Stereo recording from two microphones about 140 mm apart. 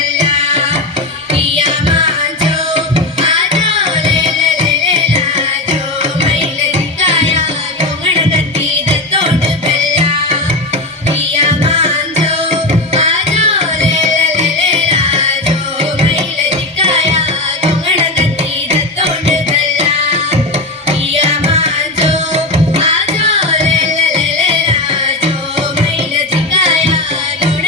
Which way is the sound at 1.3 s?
40° right (ahead or behind).